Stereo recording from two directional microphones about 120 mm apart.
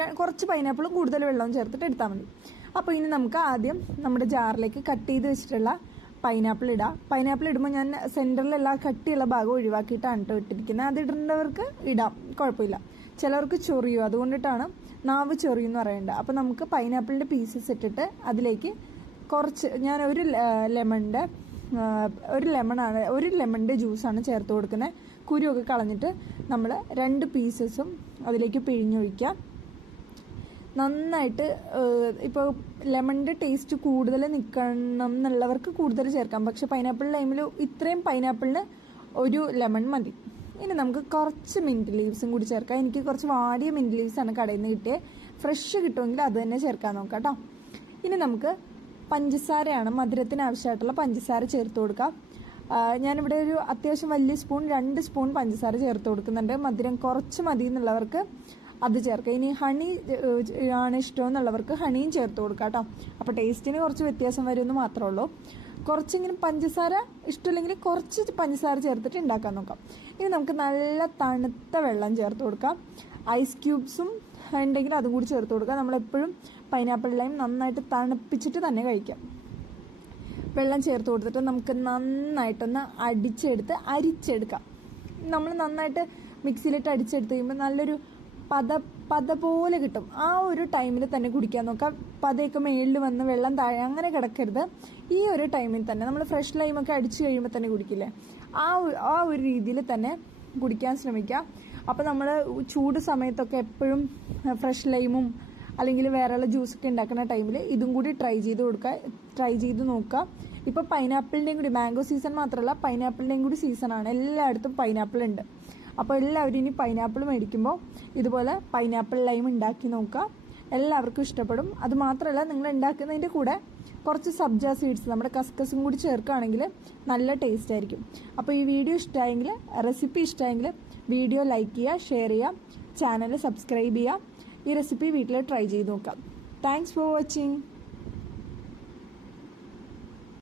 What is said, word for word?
കുറച്ച് പൈനാപ്പിളും കൂടുതൽ വെള്ളവും ചേർത്തിട്ട് എടുത്താൽ മതി. അപ്പോൾ ഇനി നമുക്ക് ആദ്യം നമ്മുടെ ജാറിലേക്ക് കട്ട് ചെയ്ത് വെച്ചിട്ടുള്ള പൈനാപ്പിൾ ഇടാം. പൈനാപ്പിൾ ഇടുമ്പോൾ ഞാൻ സെൻറ്ററിലെല്ലാം കട്ടിയുള്ള ഭാഗം ഒഴിവാക്കിയിട്ടാണ് കേട്ടോ ഇട്ടിരിക്കുന്നത്. അത് ഇടേണ്ടവർക്ക് ഇടാം, കുഴപ്പമില്ല. ചിലർക്ക് ചൊറിയും, അതുകൊണ്ടിട്ടാണ് നാവ് ചൊറിയും എന്ന് പറയേണ്ടത്. അപ്പോൾ നമുക്ക് പൈനാപ്പിളിൻ്റെ പീസസ് ഇട്ടിട്ട് അതിലേക്ക് കുറച്ച് ഞാൻ ഒരു ലെമണിൻ്റെ ഒരു ലെമണാണ് ഒരു ലെമണിൻ്റെ ജ്യൂസാണ് ചേർത്ത് കൊടുക്കുന്നത്. കുരുവൊക്കെ കളഞ്ഞിട്ട് നമ്മൾ രണ്ട് പീസസും അതിലേക്ക് പിഴിഞ്ഞൊഴിക്കുക. നന്നായിട്ട് ഇപ്പോൾ ലെമണിൻ്റെ ടേസ്റ്റ് കൂടുതൽ നിൽക്കണം എന്നുള്ളവർക്ക് കൂടുതൽ ചേർക്കാം. പക്ഷെ പൈനാപ്പിൾ ലൈമിൽ ഇത്രയും പൈനാപ്പിളിന് ഒരു ലെമൺ മതി. ഇനി നമുക്ക് കുറച്ച് മിൻറ്റ് ലീവ്സും കൂടി ചേർക്കാം. എനിക്ക് കുറച്ച് വാടിയ മിൻറ്റ് ലീവ്സാണ് കടയിൽ നിന്ന് കിട്ടിയത്. ഫ്രഷ് കിട്ടുമെങ്കിൽ അത് തന്നെ ചേർക്കാൻ നോക്കാം കേട്ടോ. ഇനി നമുക്ക് പഞ്ചസാരയാണ്, മധുരത്തിന് ആവശ്യമായിട്ടുള്ള പഞ്ചസാര ചേർത്ത് കൊടുക്കാം. ഞാനിവിടെ ഒരു അത്യാവശ്യം വലിയ സ്പൂൺ രണ്ട് സ്പൂൺ പഞ്ചസാര ചേർത്ത് കൊടുക്കുന്നുണ്ട്. മധുരം കുറച്ച് മതി എന്നുള്ളവർക്ക് അത് ചേർക്കാം. ഇനി ഹണി ആണ് ഇഷ്ടമെന്നുള്ളവർക്ക് ഹണിയും ചേർത്ത് കൊടുക്കാം കേട്ടോ. അപ്പോൾ ടേസ്റ്റിന് കുറച്ച് വ്യത്യാസം വരുമെന്ന് മാത്രമേ ഉള്ളൂ. കുറച്ചെങ്കിലും പഞ്ചസാര ഇഷ്ടമില്ലെങ്കിൽ കുറച്ച് പഞ്ചസാര ചേർത്തിട്ട് ഉണ്ടാക്കാൻ നോക്കാം. ഇനി നമുക്ക് നല്ല തണുത്ത വെള്ളം ചേർത്ത് കൊടുക്കാം. ഐസ് ക്യൂബ്സും ഉണ്ടെങ്കിൽ അതും കൂടി ചേർത്ത് കൊടുക്കാം. നമ്മളെപ്പോഴും പൈനാപ്പിൾ ലൈം നന്നായിട്ട് തണുപ്പിച്ചിട്ട് തന്നെ കഴിക്കാം. വെള്ളം ചേർത്ത് കൊടുത്തിട്ട് നമുക്ക് നന്നായിട്ടൊന്ന് അടിച്ചെടുത്ത് അരിച്ചെടുക്കാം. നമ്മൾ നന്നായിട്ട് മിക്സിയിലിട്ട് അടിച്ചെടുത്ത് കഴിയുമ്പോൾ നല്ലൊരു പത പത പോലെ കിട്ടും. ആ ഒരു ടൈമിൽ തന്നെ കുടിക്കാൻ നോക്കാം. പതയൊക്കെ മേളിൽ വന്ന് വെള്ളം താഴെ അങ്ങനെ കിടക്കരുത്. ഈ ഒരു ടൈമിൽ തന്നെ നമ്മൾ ഫ്രഷ് ലൈമൊക്കെ അടിച്ചു കഴിയുമ്പോൾ തന്നെ കുടിക്കില്ലേ, ആ ആ ഒരു രീതിയിൽ തന്നെ കുടിക്കാൻ ശ്രമിക്കാം. അപ്പോൾ നമ്മൾ ചൂട് സമയത്തൊക്കെ എപ്പോഴും ഫ്രഷ് ലൈമും അല്ലെങ്കിൽ വേറെയുള്ള ജ്യൂസൊക്കെ ഉണ്ടാക്കുന്ന ടൈമിൽ ഇതും കൂടി ട്രൈ ചെയ്ത് കൊടുക്കുക ട്രൈ ചെയ്ത് നോക്കുക. ഇപ്പോൾ പൈനാപ്പിളിൻ്റെയും കൂടി മാംഗോ സീസൺ മാത്രമല്ല പൈനാപ്പിളിൻ്റെയും കൂടി സീസണാണ്. എല്ലായിടത്തും പൈനാപ്പിൾ ഉണ്ട്. അപ്പോൾ എല്ലാവരും ഇനി പൈനാപ്പിൾ മേടിക്കുമ്പോൾ ഇതുപോലെ പൈനാപ്പിൾ ലൈം ഉണ്ടാക്കി നോക്കുക. എല്ലാവർക്കും ഇഷ്ടപ്പെടും. അത് മാത്രമല്ല നിങ്ങൾ ഉണ്ടാക്കുന്നതിൻ്റെ കൂടെ കുറച്ച് സബ്ജ സീഡ്സ് നമ്മുടെ കസ്കസും കൂടി ചേർക്കുകയാണെങ്കിൽ നല്ല ടേസ്റ്റ് ആയിരിക്കും. അപ്പോൾ ഈ വീഡിയോ ഇഷ്ടമായെങ്കിൽ റെസിപ്പി ഇഷ്ടമായെങ്കിൽ വീഡിയോ ലൈക്ക് ചെയ്യുക, ഷെയർ ചെയ്യുക, ചാനൽ സബ്സ്ക്രൈബ് ചെയ്യുക. ഈ റെസിപ്പി വീട്ടിൽ ട്രൈ ചെയ്ത് നോക്കാം. Thanks for watching.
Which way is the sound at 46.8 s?
35° right (ahead or behind).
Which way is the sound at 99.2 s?
20° right (ahead or behind).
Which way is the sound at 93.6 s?
35° right (ahead or behind).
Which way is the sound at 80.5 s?
35° right (ahead or behind).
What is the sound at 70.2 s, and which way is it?
A woman's voice, 35° right (ahead or behind).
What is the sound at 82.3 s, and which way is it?
A woman's voice, 35° right (ahead or behind).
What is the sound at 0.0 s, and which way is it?
A woman's voice, 30° right (ahead or behind).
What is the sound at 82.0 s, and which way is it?
A woman's voice, 20° right (ahead or behind).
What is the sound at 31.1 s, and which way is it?
A woman's voice, 35° right (ahead or behind).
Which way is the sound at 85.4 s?
25° right (ahead or behind).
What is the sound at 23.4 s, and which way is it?
A woman's voice, 30° right (ahead or behind).